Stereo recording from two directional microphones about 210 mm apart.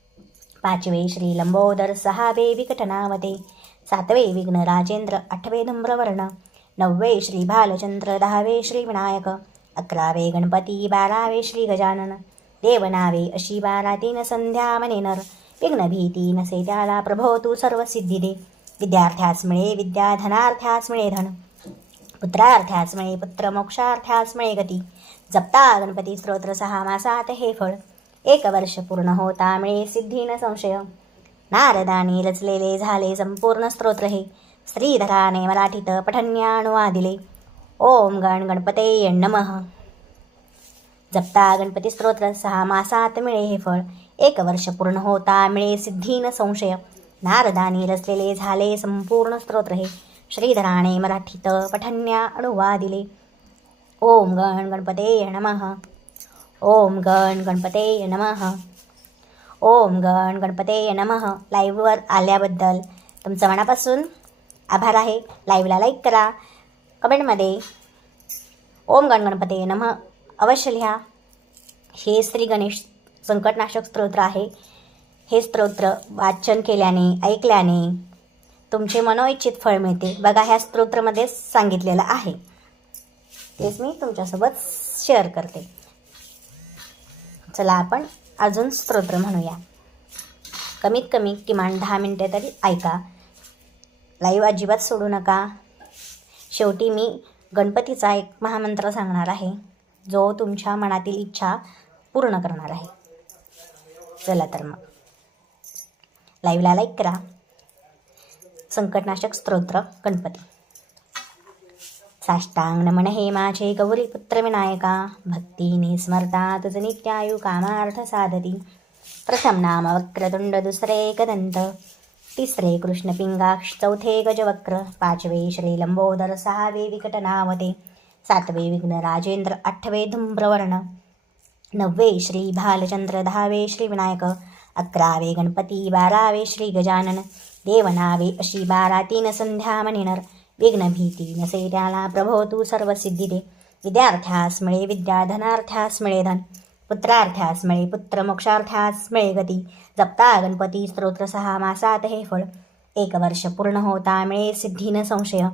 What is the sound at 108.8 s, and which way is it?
A woman's voice, 10° right (ahead or behind).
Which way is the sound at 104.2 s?
5° right (ahead or behind).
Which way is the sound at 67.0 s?
5° right (ahead or behind).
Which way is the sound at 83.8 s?
20° right (ahead or behind).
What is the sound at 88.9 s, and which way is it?
Speech, 10° right (ahead or behind).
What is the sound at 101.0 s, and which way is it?
A woman's voice, 25° right (ahead or behind).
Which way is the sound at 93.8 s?
10° right (ahead or behind).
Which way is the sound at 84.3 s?
10° right (ahead or behind).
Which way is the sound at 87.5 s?
10° right (ahead or behind).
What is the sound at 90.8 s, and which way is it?
Speech, 5° right (ahead or behind).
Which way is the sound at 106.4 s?
10° right (ahead or behind).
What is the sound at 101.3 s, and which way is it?
A woman's voice, 5° right (ahead or behind).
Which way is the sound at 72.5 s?
5° right (ahead or behind).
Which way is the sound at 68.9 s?
5° right (ahead or behind).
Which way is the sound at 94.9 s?
10° right (ahead or behind).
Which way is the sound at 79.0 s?
5° right (ahead or behind).